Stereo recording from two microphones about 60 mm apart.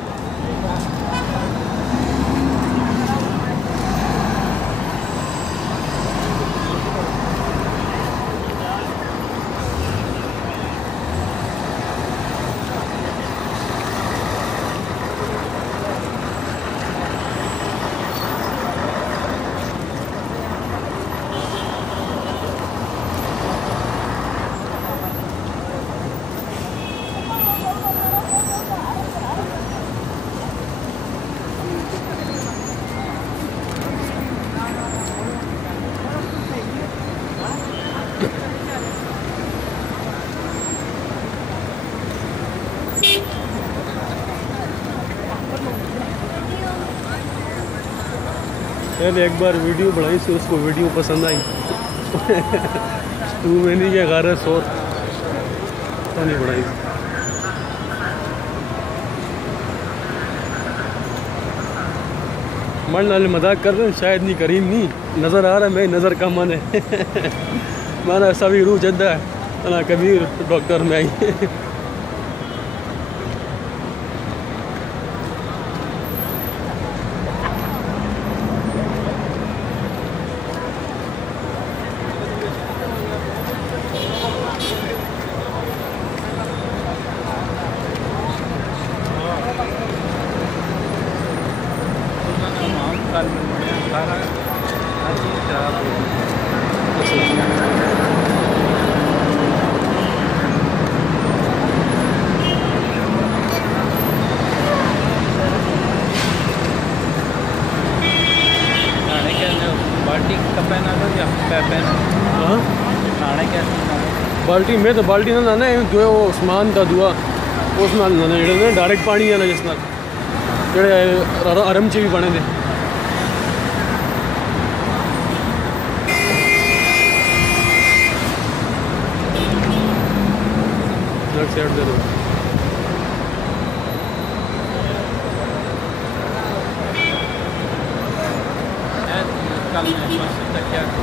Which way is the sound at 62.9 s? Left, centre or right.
Centre.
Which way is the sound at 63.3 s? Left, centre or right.
Left.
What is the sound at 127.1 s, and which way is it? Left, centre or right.
Vehicle, left.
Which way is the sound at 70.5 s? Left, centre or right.
Centre.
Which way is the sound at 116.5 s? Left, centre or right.
Centre.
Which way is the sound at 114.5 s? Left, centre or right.
Centre.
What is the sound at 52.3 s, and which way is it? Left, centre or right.
Speech, left.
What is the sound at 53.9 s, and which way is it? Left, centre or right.
Speech, centre.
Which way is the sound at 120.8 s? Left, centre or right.
Centre.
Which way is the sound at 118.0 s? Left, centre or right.
Centre.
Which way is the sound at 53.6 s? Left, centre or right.
Left.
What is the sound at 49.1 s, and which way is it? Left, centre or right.
Speech, left.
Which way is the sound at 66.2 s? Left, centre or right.
Centre.